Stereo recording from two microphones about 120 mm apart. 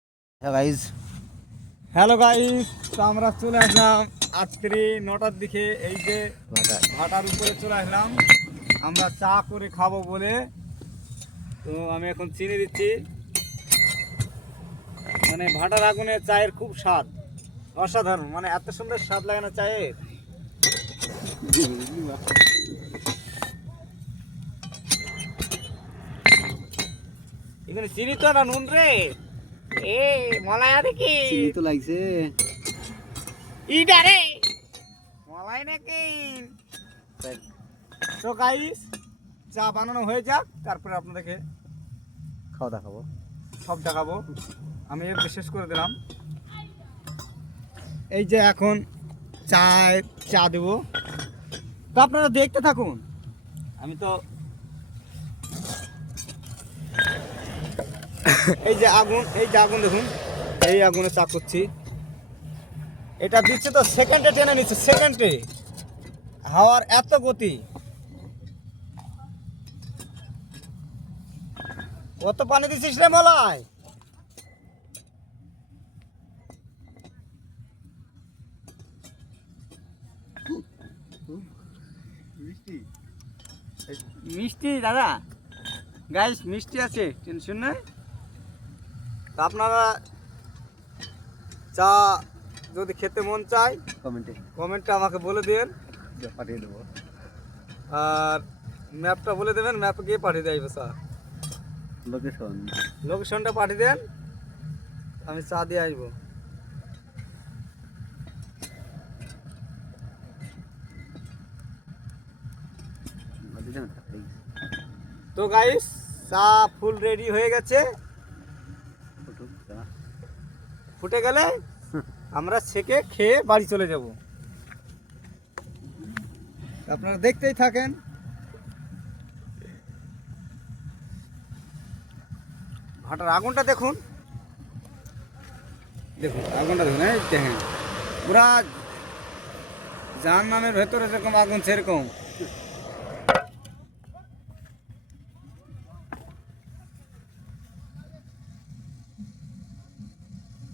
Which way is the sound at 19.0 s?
55° right (ahead or behind).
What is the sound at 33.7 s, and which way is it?
Speech, 90° right.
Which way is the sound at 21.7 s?
30° left (ahead or behind).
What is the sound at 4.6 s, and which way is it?
Speech, 60° right (ahead or behind).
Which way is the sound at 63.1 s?
35° right (ahead or behind).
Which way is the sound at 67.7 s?
35° left (ahead or behind).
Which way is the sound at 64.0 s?
45° right (ahead or behind).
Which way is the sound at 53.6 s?
50° right (ahead or behind).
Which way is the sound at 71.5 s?
25° left (ahead or behind).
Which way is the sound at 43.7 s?
25° right (ahead or behind).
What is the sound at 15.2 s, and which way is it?
Speech, 75° right (ahead or behind).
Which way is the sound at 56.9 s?
5° left (ahead or behind).